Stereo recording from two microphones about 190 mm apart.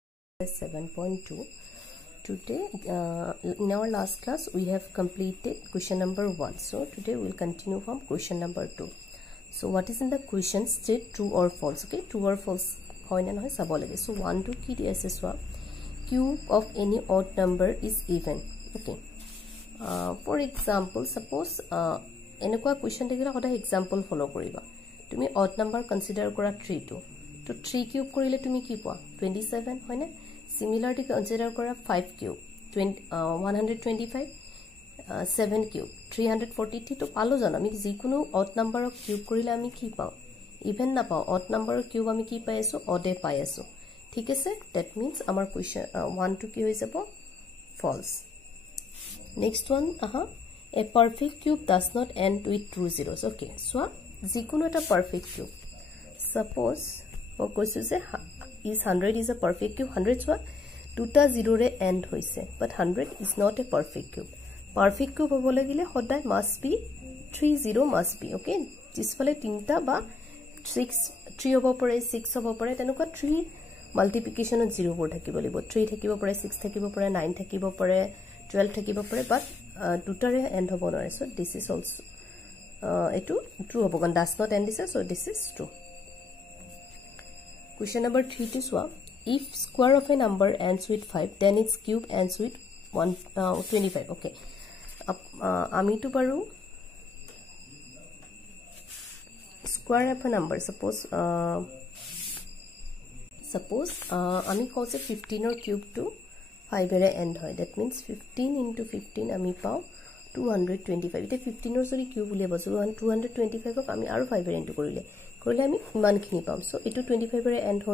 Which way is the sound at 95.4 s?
10° left (ahead or behind).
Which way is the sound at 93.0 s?
Centre (ahead or behind).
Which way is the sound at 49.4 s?
30° left (ahead or behind).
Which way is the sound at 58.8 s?
10° right (ahead or behind).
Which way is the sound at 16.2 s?
Centre (ahead or behind).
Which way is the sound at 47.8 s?
15° left (ahead or behind).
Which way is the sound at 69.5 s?
5° right (ahead or behind).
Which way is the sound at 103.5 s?
25° left (ahead or behind).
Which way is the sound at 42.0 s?
Centre (ahead or behind).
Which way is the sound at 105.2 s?
15° left (ahead or behind).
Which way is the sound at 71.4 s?
Centre (ahead or behind).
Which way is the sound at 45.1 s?
25° left (ahead or behind).